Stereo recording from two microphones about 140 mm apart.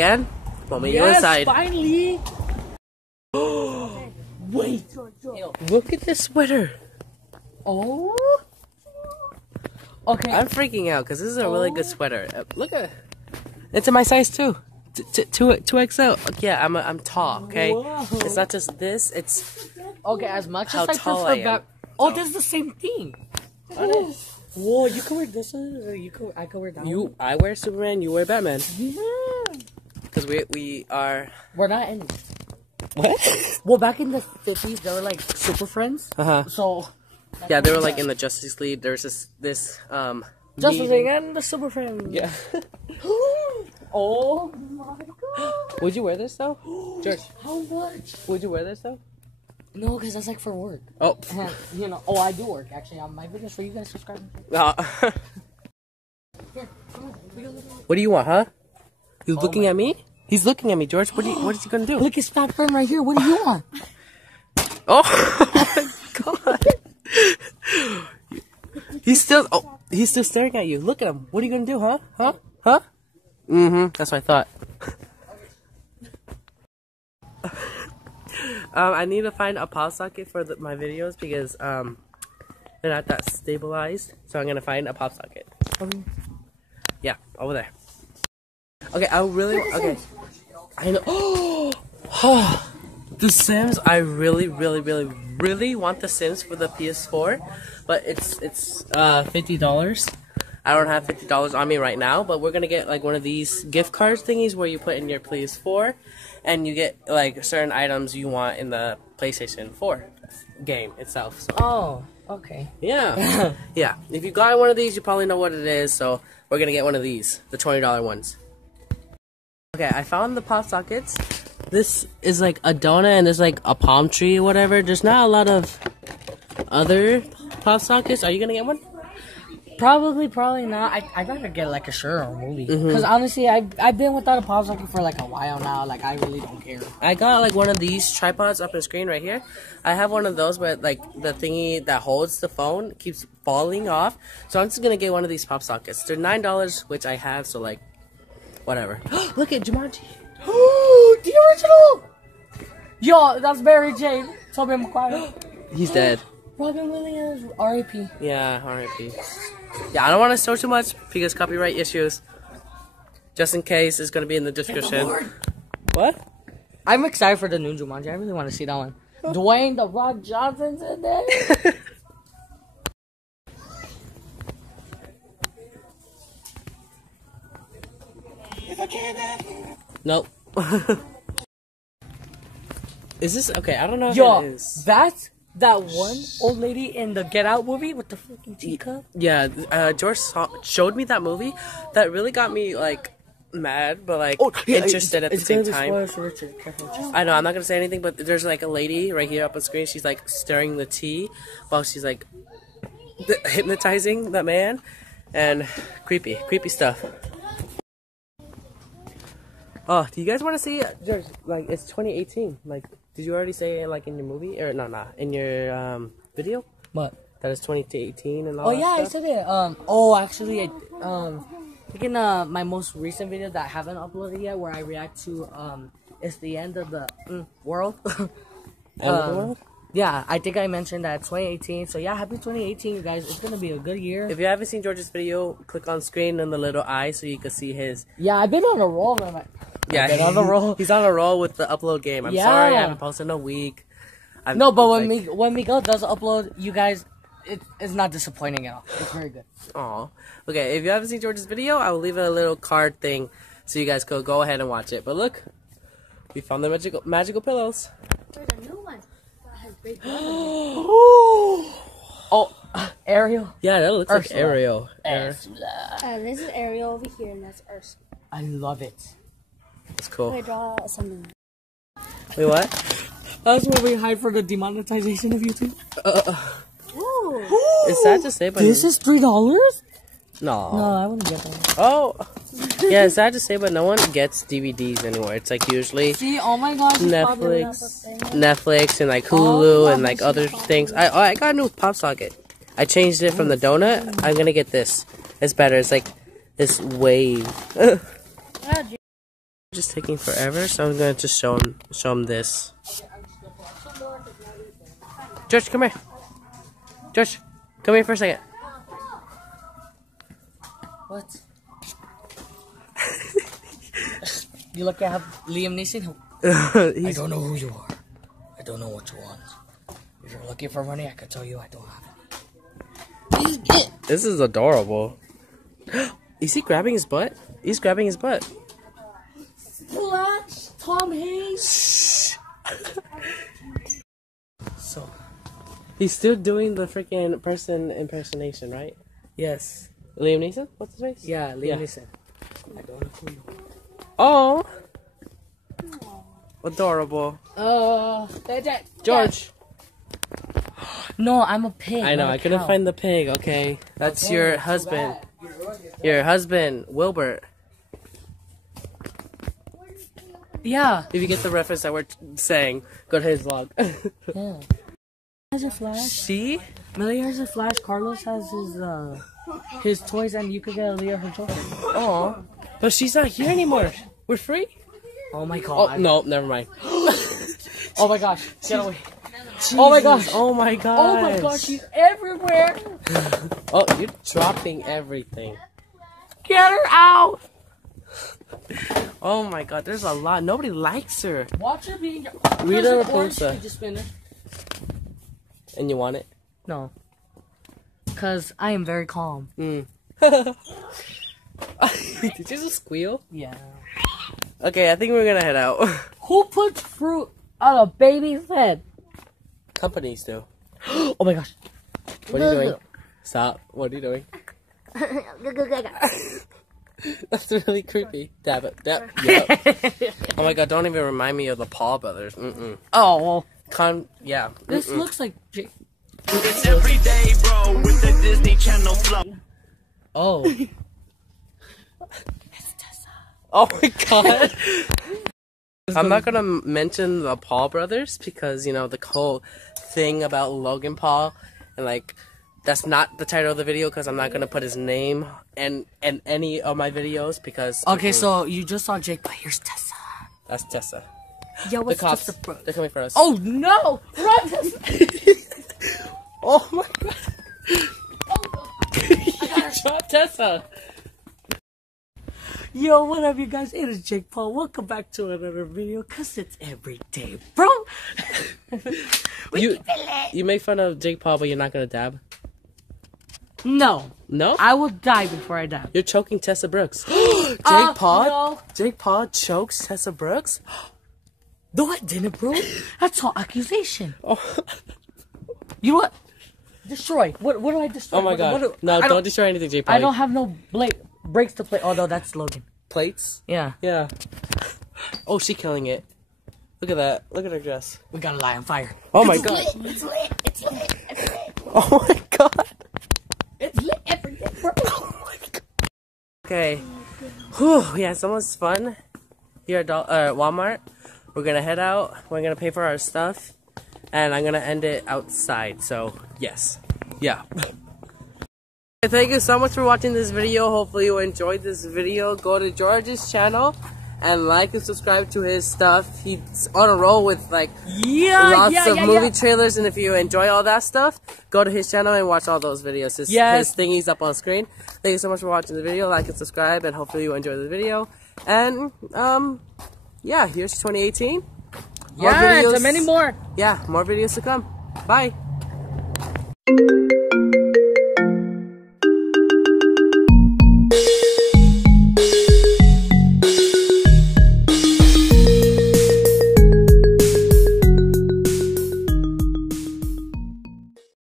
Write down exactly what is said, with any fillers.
And for me, yes, your side. Finally! Wait! Look at this sweater! Oh! Okay. I'm freaking out because this is a really oh. good sweater. Uh, look at it. It's in my size too. two X L. Yeah, I'm a, I'm tall, okay? Whoa. It's not just this, it's... Okay, as much how as I tall I am. Back... Oh, so. This is the same thing! Oh. Whoa, you can wear this one, or you can, I can wear that you, one? I wear Superman, you wear Batman. Yeah. Because we, we are... We're not in... What? Well, back in the fifties, they were like super friends. Uh-huh. So... Yeah, they were like in the Justice League. There's this, this, um... Justice League and the super friends. Yeah. Oh my god. Would you wear this though? George. How much? Would you wear this though? No, because that's like for work. Oh. You know, oh, I do work actually on my videos for you guys subscribing. Uh. Here, come on. What do you want, huh? You oh looking at me? He's looking at me, George. What, do you, what is he gonna do? Look, his fat friend right here. What do you want? Oh my god. He's still, oh, he's still staring at you. Look at him. What are you gonna do, huh? Huh? Huh? Mm-hmm. That's what I thought. um, I need to find a pause socket for the, my videos because um, they're not that stabilized. So I'm gonna find a pop socket. Okay. Yeah, over there. Okay, I really okay. I know. Oh, The Sims. I really, really, really, really want The Sims for the P S four, but it's it's uh fifty dollars. I don't have fifty dollars on me right now, but we're gonna get like one of these gift cards thingies where you put in your P S four, and you get like certain items you want in the PlayStation four game itself. So. Oh, okay. Yeah, yeah. If you got one of these, you probably know what it is. So we're gonna get one of these, the twenty dollar ones. Okay, I found the pop sockets. This is like a donut, and there's like a palm tree or whatever. There's not a lot of other pop sockets. Are you gonna get one? Probably, probably not. I I'd rather get like a shirt or a movie. Because mm-hmm. honestly, I I've been without a pop socket for like a while now. Like I really don't care. I got like one of these tripods up on screen right here. I have one of those, but like the thingy that holds the phone keeps falling off. So I'm just gonna get one of these pop sockets. They're nine dollars, which I have. So like, whatever. Look at Jumanji. The original. Yo, that's Mary Jane. Tobey Maguire. He's dead. Robin Williams. R I P Yeah, R I P Yeah, I don't want to show too much because copyright issues. Just in case, it's going to be in the description. What? I'm excited for the new Jumanji. I really want to see that one. Dwayne The Rock Johnson's in there. Nope. Is this okay? I don't know if Yo, it is. That's that one old lady in the Get Out movie with the freaking teacup. Yeah, uh, George saw, showed me that movie. That really got me like mad, but like oh, yeah, interested at the same time. I know I'm not gonna say anything, but there's like a lady right here up on screen. She's like stirring the tea while she's like hypnotizing that man, and creepy, creepy stuff. Oh, do you guys want to see it? George, like, it's twenty eighteen. Like, did you already say it, like, in your movie? Or, no, no, in your, um, video? What? That it's twenty eighteen and all oh, that yeah, stuff? I said it. Um, oh, actually, I, um, in, uh, my most recent video that I haven't uploaded yet, where I react to, um, it's the end of the mm, world. End um, of the world? Yeah, I think I mentioned that twenty eighteen. So, yeah, happy twenty eighteen, you guys. It's going to be a good year. If you haven't seen George's video, click on screen and the little eye so you can see his. Yeah, I've been on a roll, man. Yeah, I've been on a roll. He's on a roll with the upload game. I'm yeah. sorry, I haven't posted in a week. I'm, no, but when, like, when Miguel does upload, you guys, it, it's not disappointing at all. It's very good. Aw. Okay, if you haven't seen George's video, I will leave a little card thing so you guys go go ahead and watch it. But look, we found the magical, magical pillows. There's a new one. Oh, uh, Ariel. Yeah, that looks Ursula. like Ariel. Ursula. Uh, this is Ariel over here, and that's Ursula. I love it. It's cool. I draw something. Wait, what? That's where we hide for the demonetization of YouTube. Uh, Ooh. Is that to say? But this is three dollars? No. No, I wouldn't get that. Oh. Yeah, it's sad to say, but no one gets D V Ds anymore. It's like usually See, oh my gosh, Netflix, Netflix, and like Hulu, oh, and like other things. I oh, I got a new pop socket. I changed it from the donut. I'm gonna get this. It's better. It's like this wave. Just taking forever, so I'm going to show him show him this. George, come here. George, come here for a second. What? You look at Liam Neeson? I don't know who you are. I don't know what you want. If you're looking for money, I can tell you I don't have it. This is adorable. Is he grabbing his butt? He's grabbing his butt. Relax, Tom Hanks. So, he's still doing the freaking person impersonation, right? Yes. Liam Neeson? What's his face? Yeah, Liam yeah. Neeson. I don't know who you are. Oh. Adorable. Uh, George. No, I'm a pig. I know. I couldn't find the pig. Okay, that's okay, your husband. Your husband, Wilbert. Yeah. If you get the reference that we're saying, go to his vlog. Yeah. Has a Flash. See? Millie has a Flash. Carlos has his uh his toys, and you could get Leah her toys. Oh, but she's not here anymore. We're free. Oh my god. Oh, no, never mind. Oh my gosh. Get away. Jesus. Oh my gosh. Oh my gosh. Oh my gosh. She's everywhere. Oh, you're dropping everything. Get her out. Oh my god. There's a lot. Nobody likes her. Watch her being. Rita Rapunzel. And you want it? No. Because I am very calm. Mm. Did you just squeal? Yeah. Okay, I think we're gonna head out. Who puts fruit on a baby's head? Companies do. Oh my gosh. What are you doing? Stop. What are you doing? That's really creepy. Dab it. Dab. Yep. Oh my god, don't even remind me of the Paul brothers. Mm-mm. Oh, well. Con yeah. This mm-mm. looks like J It's every day, bro, with the Disney Channel flow. Oh. Oh my god. I'm not gonna mention the Paul brothers because, you know, the whole thing about Logan Paul, and like, that's not the title of the video because I'm not gonna put his name in, in any of my videos because... Okay, mm-hmm. so you just saw Jake, but here's Tessa. That's Tessa. Yeah, what's the cops? Tessa? They're coming for us. Oh no! Run! Oh my god. Oh, I dropped Tessa. Yo, what up, you guys? It is Jake Paul. Welcome back to another video, cause it's every day, bro. you you make fun of Jake Paul, but you're not gonna dab. No, no. I will die before I dab. You're choking Tessa Brooks. Jake uh, Paul. No. Jake Paul chokes Tessa Brooks. No, I didn't, bro. That's all accusation. Oh. You know what? Destroy. What? What do I destroy? Oh my what, god! What do, no, don't, don't destroy anything, Jake Paul. I don't have no blade. Breaks to play. Oh no, that's Logan. Plates? Yeah. Yeah. Oh, she's killing it. Look at that. Look at her dress. We gotta lie on fire. Oh my it's god. Lit. It's lit. It's lit. It's lit. Oh my god. It's lit every day, bro. Oh my god. Okay. Whew. Yeah, it's almost fun. Here at uh, Walmart. We're gonna head out. We're gonna pay for our stuff. And I'm gonna end it outside. So, yes. Yeah. Thank you so much for watching this video. Hopefully you enjoyed this video. Go to George's channel and like and subscribe to his stuff. He's on a roll with like yeah, lots yeah, of yeah, movie yeah. trailers, and if you enjoy all that stuff, go to his channel and watch all those videos. His, yes. his thingy's up on screen. Thank you so much for watching the video. Like and subscribe, and hopefully you enjoy the video. And um, yeah, here's twenty eighteen. More yeah, videos. many more. Yeah, more videos to come. Bye.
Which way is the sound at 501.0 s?
65° right (ahead or behind).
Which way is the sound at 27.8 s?
30° left (ahead or behind).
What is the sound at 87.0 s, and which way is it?
Speech, 15° left (ahead or behind).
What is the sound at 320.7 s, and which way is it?
Speech, 5° right (ahead or behind).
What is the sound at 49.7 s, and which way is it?
Speech, 55° left (ahead or behind).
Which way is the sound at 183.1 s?
50° left (ahead or behind).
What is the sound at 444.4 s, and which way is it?
Speech, 15° left (ahead or behind).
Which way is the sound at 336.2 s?
30° left (ahead or behind).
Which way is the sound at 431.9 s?
45° left (ahead or behind).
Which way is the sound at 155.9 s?
90° left.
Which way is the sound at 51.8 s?
40° right (ahead or behind).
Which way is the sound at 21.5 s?
55° right (ahead or behind).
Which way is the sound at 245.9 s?
15° left (ahead or behind).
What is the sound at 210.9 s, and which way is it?
Speech, 35° left (ahead or behind).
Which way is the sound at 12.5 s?
35° left (ahead or behind).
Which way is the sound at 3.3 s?
15° left (ahead or behind).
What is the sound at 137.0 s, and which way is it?
Speech, 55° left (ahead or behind).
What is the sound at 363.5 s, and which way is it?
Speech, 55° left (ahead or behind).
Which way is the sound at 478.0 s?
35° left (ahead or behind).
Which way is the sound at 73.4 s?
20° left (ahead or behind).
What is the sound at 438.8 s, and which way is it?
Speech, 15° left (ahead or behind).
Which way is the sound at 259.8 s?
55° left (ahead or behind).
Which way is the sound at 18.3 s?
25° left (ahead or behind).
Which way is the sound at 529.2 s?
25° left (ahead or behind).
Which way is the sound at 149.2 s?
65° left (ahead or behind).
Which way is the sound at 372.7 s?
70° left (ahead or behind).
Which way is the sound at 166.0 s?
65° right (ahead or behind).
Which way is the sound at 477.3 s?
30° left (ahead or behind).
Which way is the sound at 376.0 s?
60° left (ahead or behind).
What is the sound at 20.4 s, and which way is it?
Speech, 25° right (ahead or behind).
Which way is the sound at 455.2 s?
35° left (ahead or behind).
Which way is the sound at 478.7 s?
25° left (ahead or behind).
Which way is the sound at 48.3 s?
70° left (ahead or behind).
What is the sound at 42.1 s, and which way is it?
Speech, 55° left (ahead or behind).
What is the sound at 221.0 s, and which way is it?
Speech, 20° right (ahead or behind).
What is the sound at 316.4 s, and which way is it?
Speech, 15° left (ahead or behind).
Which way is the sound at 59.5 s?
50° right (ahead or behind).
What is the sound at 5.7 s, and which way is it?
Speech, 70° left (ahead or behind).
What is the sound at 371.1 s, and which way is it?
Speech, 45° left (ahead or behind).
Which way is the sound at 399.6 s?
65° left (ahead or behind).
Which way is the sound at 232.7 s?
45° left (ahead or behind).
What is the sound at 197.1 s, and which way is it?
Speech, 15° left (ahead or behind).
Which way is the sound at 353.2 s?
55° left (ahead or behind).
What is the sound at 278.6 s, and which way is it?
A woman's voice, 30° right (ahead or behind).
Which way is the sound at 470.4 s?
55° left (ahead or behind).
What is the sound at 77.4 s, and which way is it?
Cough, 15° left (ahead or behind).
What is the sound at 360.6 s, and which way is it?
Speech, 5° left (ahead or behind).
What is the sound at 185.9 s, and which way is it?
Speech, 50° right (ahead or behind).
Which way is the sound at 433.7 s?
50° left (ahead or behind).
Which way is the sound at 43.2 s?
45° left (ahead or behind).